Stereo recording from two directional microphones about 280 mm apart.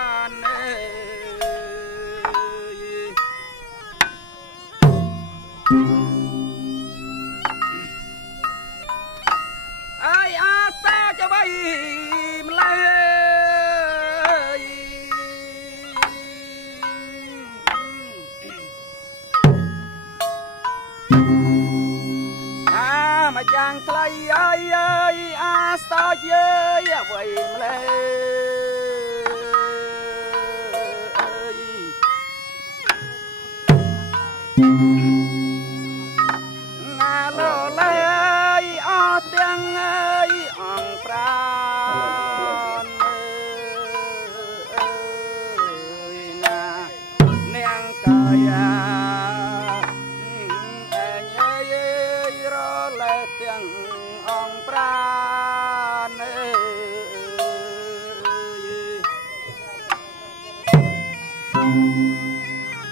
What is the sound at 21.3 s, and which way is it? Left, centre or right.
Music, left.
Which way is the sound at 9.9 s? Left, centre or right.
Left.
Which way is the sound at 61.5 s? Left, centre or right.
Left.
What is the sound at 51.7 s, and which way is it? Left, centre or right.
Bagpipes, centre.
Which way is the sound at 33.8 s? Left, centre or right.
Left.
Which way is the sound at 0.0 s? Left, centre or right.
Left.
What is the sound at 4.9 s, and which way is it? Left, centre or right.
Music, centre.